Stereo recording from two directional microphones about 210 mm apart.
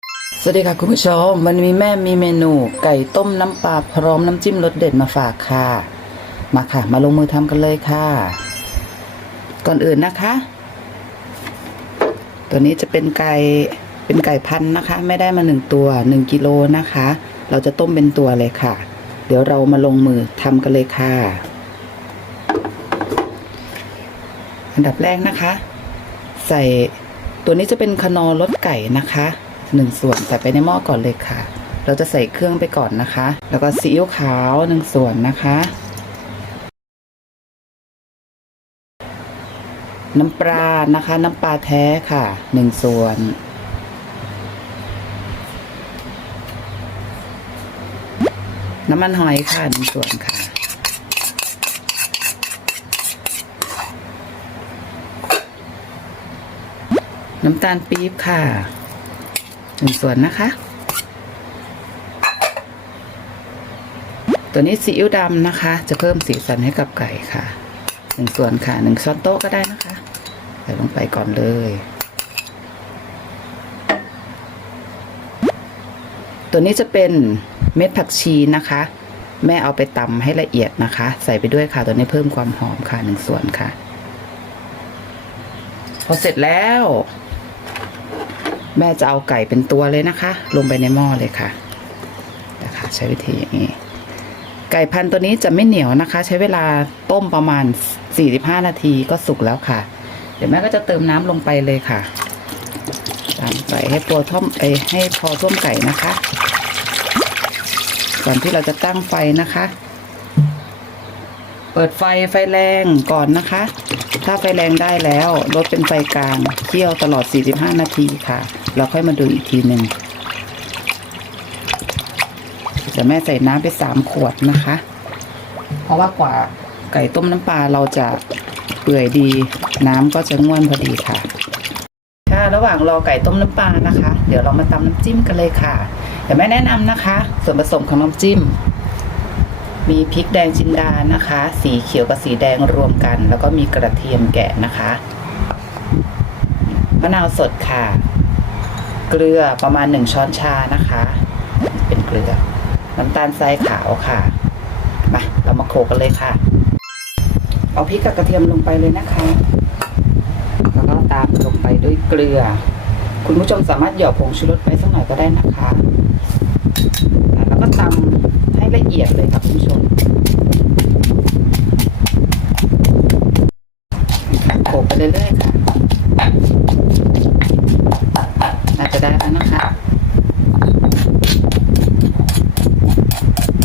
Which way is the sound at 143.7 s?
35° left (ahead or behind).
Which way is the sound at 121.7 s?
Centre (ahead or behind).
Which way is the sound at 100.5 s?
50° left (ahead or behind).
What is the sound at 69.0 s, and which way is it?
Speech, 45° left (ahead or behind).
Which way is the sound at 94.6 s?
40° left (ahead or behind).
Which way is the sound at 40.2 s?
30° left (ahead or behind).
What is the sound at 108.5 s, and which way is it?
Speech, 35° left (ahead or behind).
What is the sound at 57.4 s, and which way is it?
Speech, 45° left (ahead or behind).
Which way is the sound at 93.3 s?
40° left (ahead or behind).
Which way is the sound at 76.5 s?
40° left (ahead or behind).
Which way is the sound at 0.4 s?
25° left (ahead or behind).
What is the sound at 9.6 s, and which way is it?
Speech, 40° left (ahead or behind).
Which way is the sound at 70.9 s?
45° left (ahead or behind).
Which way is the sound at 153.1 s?
30° left (ahead or behind).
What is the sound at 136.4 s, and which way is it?
Speech, 35° left (ahead or behind).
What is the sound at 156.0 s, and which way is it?
Speech, 30° left (ahead or behind).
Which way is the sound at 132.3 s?
35° left (ahead or behind).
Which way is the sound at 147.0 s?
30° left (ahead or behind).